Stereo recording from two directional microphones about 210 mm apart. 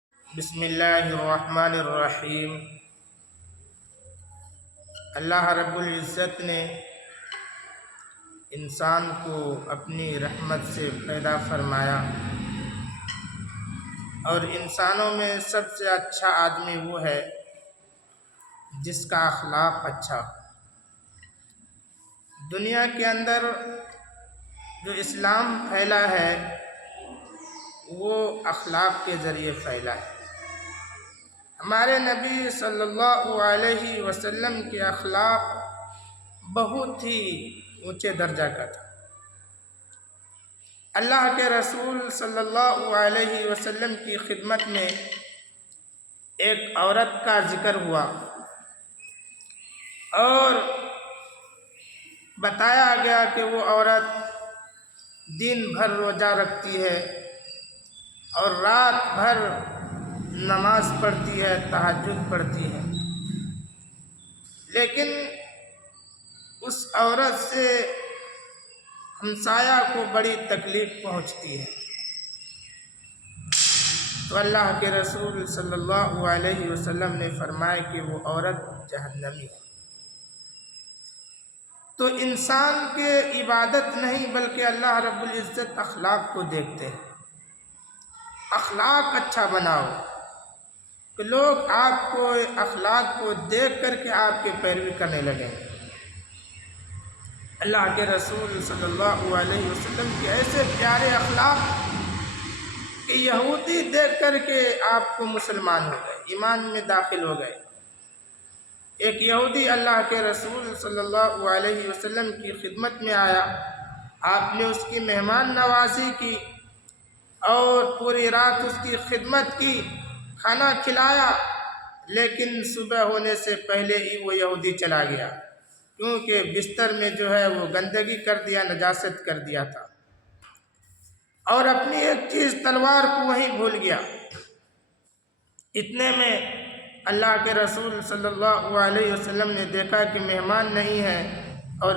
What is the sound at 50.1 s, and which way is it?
A man's voice, 15° left (ahead or behind).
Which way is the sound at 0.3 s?
15° left (ahead or behind).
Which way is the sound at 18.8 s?
15° left (ahead or behind).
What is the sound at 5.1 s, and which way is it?
A man's voice, 15° left (ahead or behind).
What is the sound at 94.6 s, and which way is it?
A man's voice, 15° left (ahead or behind).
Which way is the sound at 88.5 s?
15° left (ahead or behind).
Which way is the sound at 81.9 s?
15° left (ahead or behind).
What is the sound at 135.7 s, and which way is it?
A man's voice, 15° left (ahead or behind).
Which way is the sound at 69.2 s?
15° left (ahead or behind).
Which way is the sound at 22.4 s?
15° left (ahead or behind).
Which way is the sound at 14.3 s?
15° left (ahead or behind).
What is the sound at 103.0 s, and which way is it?
A man's voice, 15° left (ahead or behind).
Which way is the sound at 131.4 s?
15° left (ahead or behind).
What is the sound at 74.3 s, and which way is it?
A man's voice, 15° left (ahead or behind).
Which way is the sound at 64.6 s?
15° left (ahead or behind).